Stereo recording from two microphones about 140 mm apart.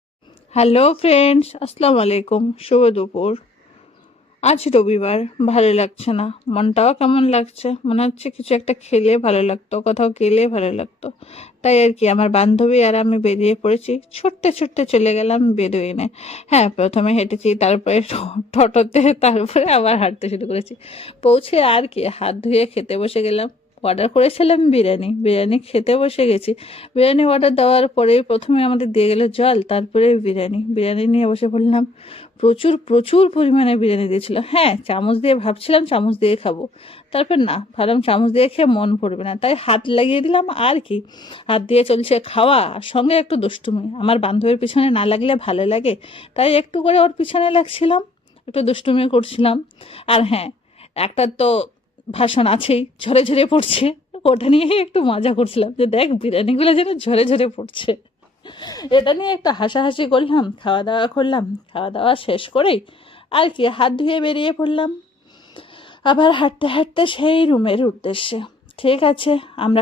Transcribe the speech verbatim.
Hello friends, আসসালামু আলাইকুম। শুভ দুপুর। আজ রবিবার, ভালো লাগছে না, মনটাও কেমন লাগছে, মনে হচ্ছে কিছু একটা খেলে ভালো লাগতো, কোথাও গেলে ভালো লাগতো। তাই আর কি আমার বান্ধবী আর আমি বেরিয়ে পড়েছি, ছুটতে ছুটতে চলে গেলাম বেদুইনে। হ্যাঁ, প্রথমে হেঁটেছি, তারপরে টোটোতে, তারপরে আবার হাঁটতে শুরু করেছি। পৌঁছে আর কি হাত ধুয়ে খেতে বসে গেলাম। অর্ডার করেছিলাম বিরিয়ানি, বিরিয়ানি খেতে বসে গেছি। বিরিয়ানি অর্ডার দেওয়ার পরে প্রথমে আমাদের দিয়ে গেল জল, তারপরে বিরিয়ানি। বিরিয়ানি নিয়ে বসে পড়লাম। প্রচুর প্রচুর পরিমাণে বিরিয়ানি দিয়েছিল। হ্যাঁ, চামচ দিয়ে ভাবছিলাম চামচ দিয়ে খাবো, তারপর না, ভাবলাম চামচ দিয়ে খেয়ে মন পড়বে না, তাই হাত লাগিয়ে দিলাম। আর কি হাত দিয়ে চলছে খাওয়া, সঙ্গে একটু দুষ্টুমি। আমার বান্ধবীর পিছনে না লাগলে ভালো লাগে, তাই একটু করে ওর পিছনে লাগছিলাম, একটু দুষ্টুমি করছিলাম। আর হ্যাঁ, একটা তো ভাষণ আছেই, ঝরে ঝরে পড়ছে, ওটা নিয়ে একটু মজা করছিলাম যে দেখ বিরিয়ানিগুলো যেন ঝরে ঝরে পড়ছে। এটা নিয়ে একটা হাসাহাসি করলাম, খাওয়া দাওয়া করলাম। খাওয়া দাওয়া শেষ করেই আর কি হাত ধুয়ে বেরিয়ে পড়লাম আবার হাঁটতে হাঁটতে সেই রুমের উদ্দেশ্যে। ঠিক আছে, আমরা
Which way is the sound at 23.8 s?
45° left (ahead or behind).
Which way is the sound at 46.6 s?
40° left (ahead or behind).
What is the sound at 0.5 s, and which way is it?
Speech, 45° left (ahead or behind).